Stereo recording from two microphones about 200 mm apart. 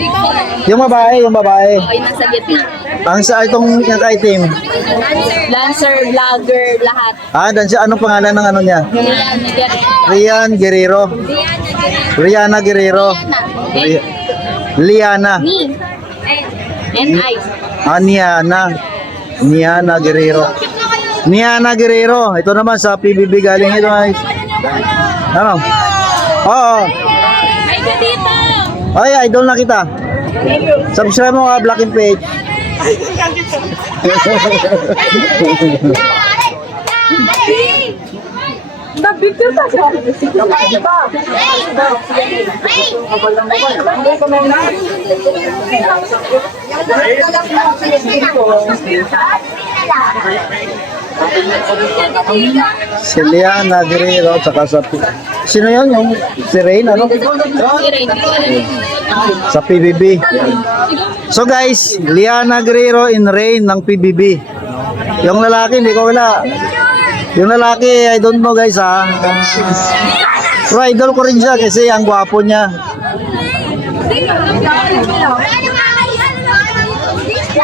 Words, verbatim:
Yung babae, yung babae. Okay, nasa gitna. Ang sa itong yung item? Lancer, vlogger, lahat. Ah, dan siya. Anong pangalan ng ano niya? Rian Guerrero. Rihanna Guerrero. Liana. Ni. N-I. Ah, Niana. Niana Guerrero. Niana Guerrero. Ito naman sa P B B galing ito. Ano? Oo. Ay, ka dito. Ay, idol na kita. Subscribe mo ka, Black and Page. Nag-picture sa siya. Si Liana Guerrero saka sa sino yun? Yung si Rain ano? Sa P B B. So guys, Liana Guerrero in Rain ng P B B. Yung lalaki hindi ko wala. Yung lalaki I don't know guys ha. Pero idol ko rin siya kasi ang gwapo niya.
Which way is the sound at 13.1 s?
25° left (ahead or behind).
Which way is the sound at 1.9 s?
35° left (ahead or behind).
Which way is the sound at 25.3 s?
5° left (ahead or behind).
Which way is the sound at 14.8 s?
Centre (ahead or behind).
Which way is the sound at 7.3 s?
Centre (ahead or behind).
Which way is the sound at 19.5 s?
5° right (ahead or behind).